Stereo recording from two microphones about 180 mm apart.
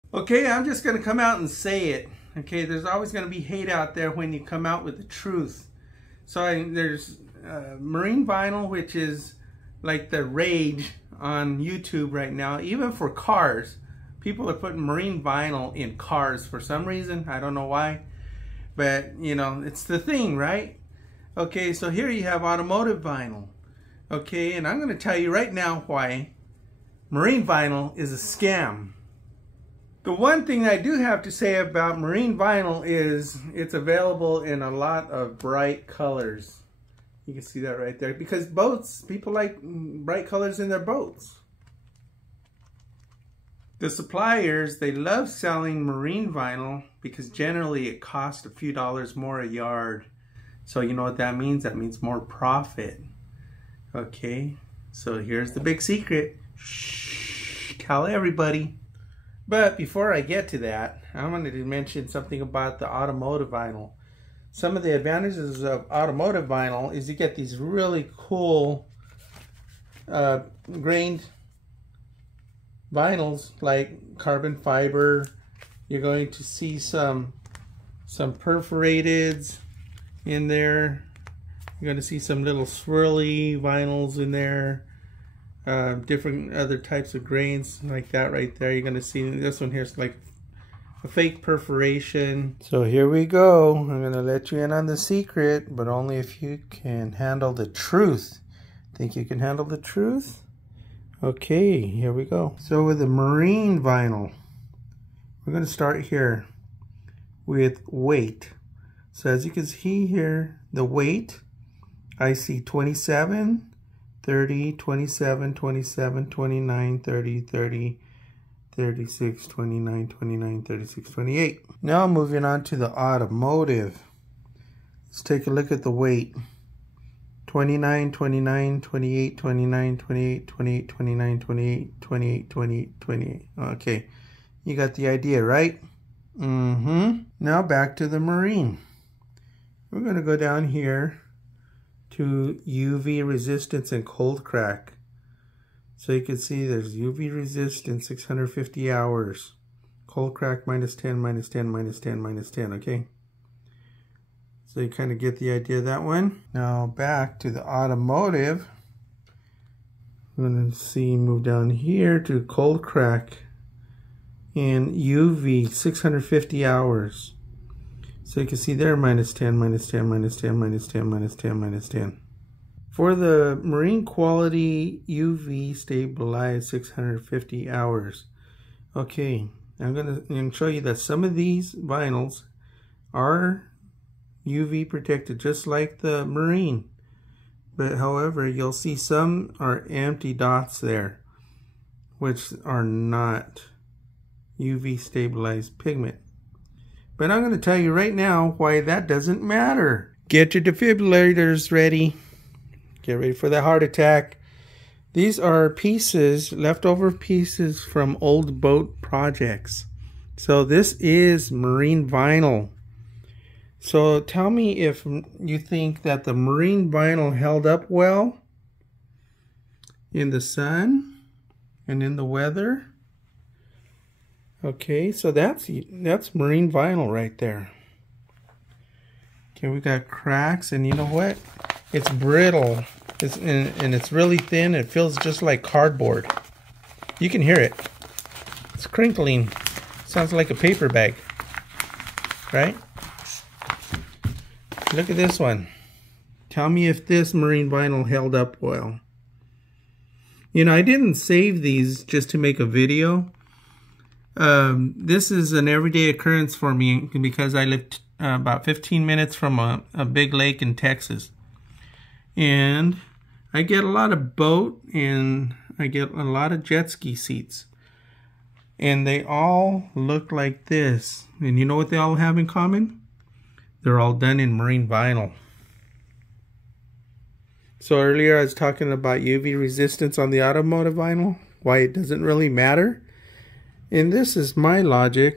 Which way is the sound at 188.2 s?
15° right (ahead or behind).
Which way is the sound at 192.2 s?
5° right (ahead or behind).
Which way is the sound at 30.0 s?
10° right (ahead or behind).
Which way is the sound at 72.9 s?
25° right (ahead or behind).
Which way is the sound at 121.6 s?
5° right (ahead or behind).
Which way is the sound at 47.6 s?
5° left (ahead or behind).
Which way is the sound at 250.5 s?
5° right (ahead or behind).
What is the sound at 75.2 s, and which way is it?
Shuffling cards, 5° left (ahead or behind).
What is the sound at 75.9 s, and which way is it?
Speech, 25° right (ahead or behind).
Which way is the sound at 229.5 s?
5° right (ahead or behind).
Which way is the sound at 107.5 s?
5° right (ahead or behind).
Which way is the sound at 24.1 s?
Centre (ahead or behind).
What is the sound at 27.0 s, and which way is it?
Speech, 15° right (ahead or behind).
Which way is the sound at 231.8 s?
5° right (ahead or behind).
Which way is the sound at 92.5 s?
5° right (ahead or behind).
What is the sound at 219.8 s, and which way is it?
Speech, centre (ahead or behind).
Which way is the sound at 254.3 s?
Centre (ahead or behind).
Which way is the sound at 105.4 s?
5° right (ahead or behind).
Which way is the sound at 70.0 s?
25° right (ahead or behind).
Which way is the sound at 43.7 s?
5° left (ahead or behind).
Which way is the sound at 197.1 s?
10° right (ahead or behind).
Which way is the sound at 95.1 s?
5° right (ahead or behind).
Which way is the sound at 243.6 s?
Centre (ahead or behind).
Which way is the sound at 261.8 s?
Centre (ahead or behind).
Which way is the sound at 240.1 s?
Centre (ahead or behind).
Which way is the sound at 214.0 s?
Centre (ahead or behind).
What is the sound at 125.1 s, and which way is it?
Speech, 5° right (ahead or behind).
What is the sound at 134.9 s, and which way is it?
Speech, 5° right (ahead or behind).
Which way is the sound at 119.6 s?
55° right (ahead or behind).